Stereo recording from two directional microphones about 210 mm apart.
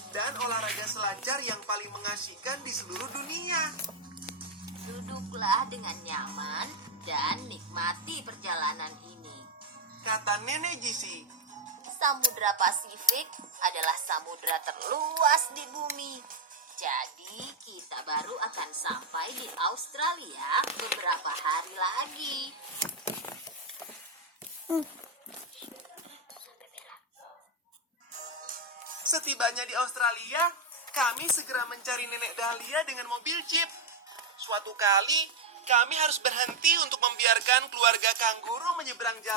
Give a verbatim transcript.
dan olahraga selancar yang paling mengasyikan di seluruh dunia. Duduklah dengan nyaman dan nikmati perjalanan ini, kata Nenek Gisi. Samudra Pasifik adalah samudra terluas di bumi. Jadi kita baru akan sampai di Australia beberapa hari lagi. Hmm. Setibanya di Australia, kami segera mencari Nenek Dahlia dengan mobil jeep. Suatu kali, kami harus berhenti untuk membiarkan keluarga kanguru menyeberang jalan.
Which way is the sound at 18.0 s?
25° right (ahead or behind).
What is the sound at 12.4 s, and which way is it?
A woman's voice, 40° right (ahead or behind).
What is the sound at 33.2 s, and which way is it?
A woman's voice, 15° right (ahead or behind).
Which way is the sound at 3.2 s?
20° right (ahead or behind).